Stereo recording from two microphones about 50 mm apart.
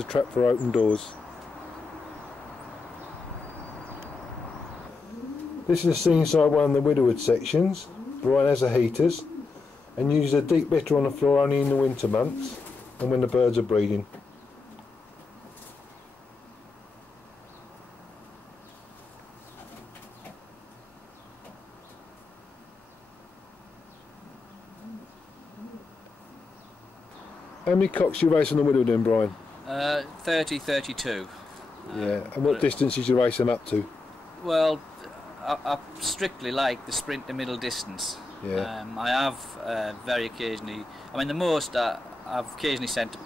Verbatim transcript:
A trap for open doors. This is a scene inside one of the Widderwood sections. Brian has the heaters and uses a deep litter on the floor only in the winter months and when the birds are breeding. How many cocks do you race on the Widderwood then, Brian? Uh, thirty, thirty-two. Yeah, uh, and what distance did you race them up to? Well, I, I strictly like the sprint to middle distance. Yeah. Um, I have uh, very occasionally, I mean the most uh, I've occasionally sent to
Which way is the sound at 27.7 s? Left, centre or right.
Left.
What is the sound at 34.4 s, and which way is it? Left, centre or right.
Speech, centre.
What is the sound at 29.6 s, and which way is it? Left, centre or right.
Speech, centre.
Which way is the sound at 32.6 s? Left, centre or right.
Left.